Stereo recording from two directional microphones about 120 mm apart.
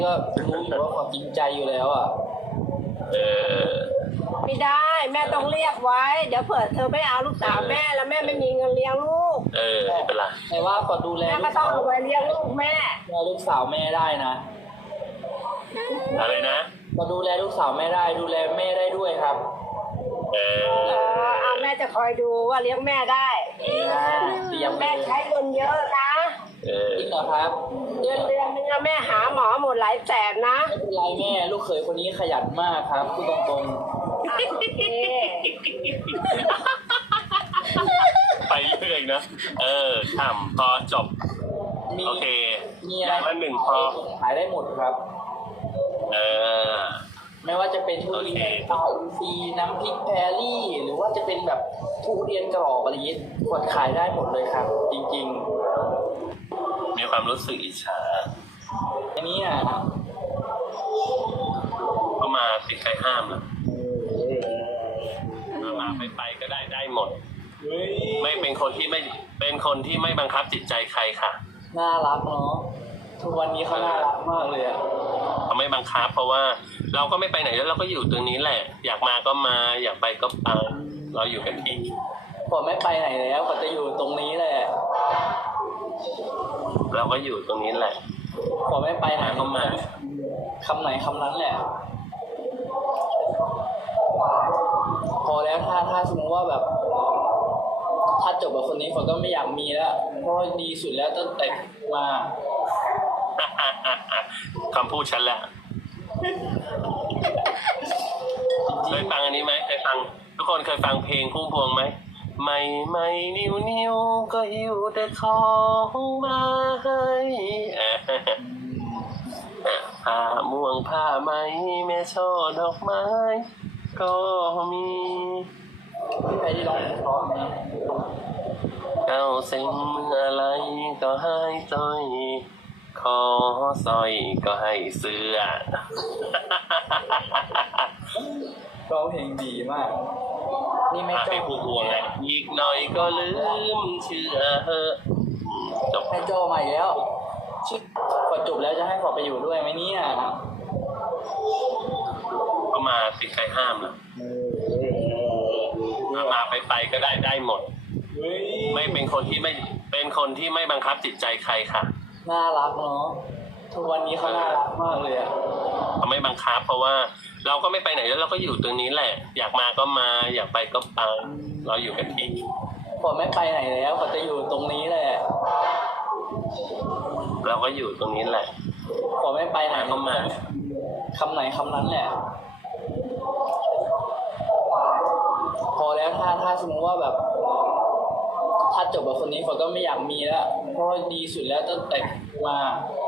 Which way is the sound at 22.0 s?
20° left (ahead or behind).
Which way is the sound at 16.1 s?
10° left (ahead or behind).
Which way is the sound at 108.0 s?
Centre (ahead or behind).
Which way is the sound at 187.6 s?
15° left (ahead or behind).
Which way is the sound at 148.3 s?
5° left (ahead or behind).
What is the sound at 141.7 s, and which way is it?
Speech, 15° left (ahead or behind).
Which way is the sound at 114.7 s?
10° left (ahead or behind).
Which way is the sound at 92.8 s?
Centre (ahead or behind).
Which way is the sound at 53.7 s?
20° left (ahead or behind).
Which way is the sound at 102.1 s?
Centre (ahead or behind).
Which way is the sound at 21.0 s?
15° left (ahead or behind).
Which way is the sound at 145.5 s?
Centre (ahead or behind).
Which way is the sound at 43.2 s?
5° left (ahead or behind).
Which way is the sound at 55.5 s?
15° left (ahead or behind).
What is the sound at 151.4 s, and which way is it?
Music, centre (ahead or behind).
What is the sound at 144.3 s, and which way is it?
Speech, 15° left (ahead or behind).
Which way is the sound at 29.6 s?
15° left (ahead or behind).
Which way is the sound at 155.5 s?
Centre (ahead or behind).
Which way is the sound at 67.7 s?
5° left (ahead or behind).